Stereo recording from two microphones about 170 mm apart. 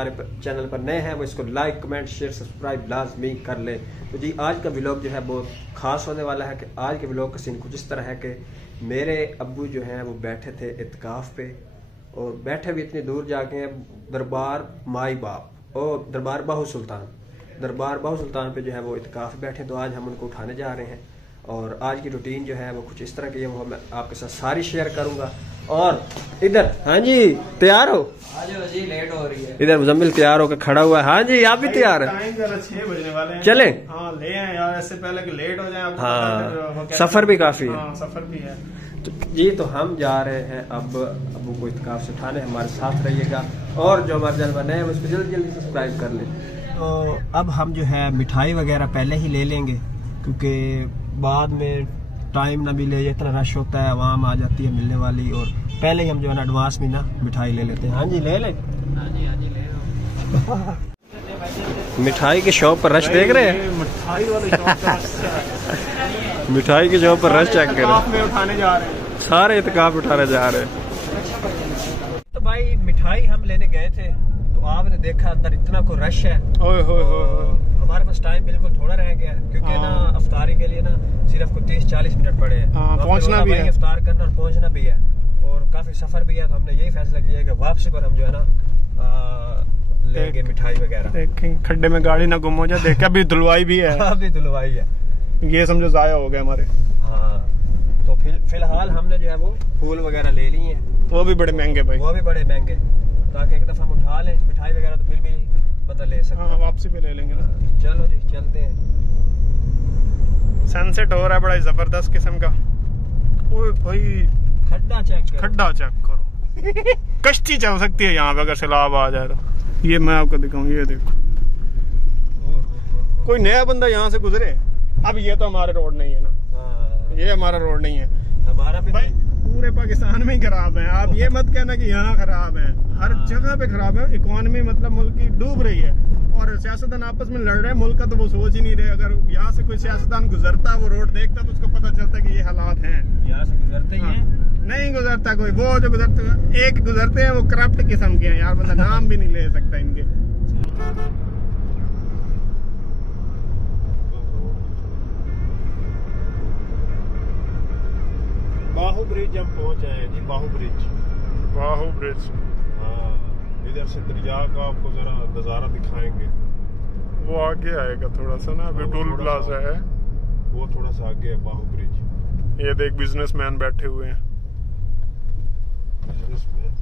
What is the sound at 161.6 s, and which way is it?
Speech, 10° left (ahead or behind).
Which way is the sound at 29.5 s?
10° left (ahead or behind).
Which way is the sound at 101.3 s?
55° right (ahead or behind).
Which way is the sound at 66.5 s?
5° right (ahead or behind).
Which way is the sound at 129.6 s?
15° left (ahead or behind).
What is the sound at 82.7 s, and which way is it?
Speech, 55° right (ahead or behind).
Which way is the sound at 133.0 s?
5° left (ahead or behind).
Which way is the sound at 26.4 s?
10° left (ahead or behind).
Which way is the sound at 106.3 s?
60° right (ahead or behind).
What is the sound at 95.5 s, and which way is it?
Speech, 45° right (ahead or behind).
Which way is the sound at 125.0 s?
45° right (ahead or behind).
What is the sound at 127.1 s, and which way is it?
Speech, 55° right (ahead or behind).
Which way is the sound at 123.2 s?
45° right (ahead or behind).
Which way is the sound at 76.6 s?
65° right (ahead or behind).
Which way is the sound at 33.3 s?
10° left (ahead or behind).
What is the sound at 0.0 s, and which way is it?
Speech, 5° left (ahead or behind).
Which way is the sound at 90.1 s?
10° left (ahead or behind).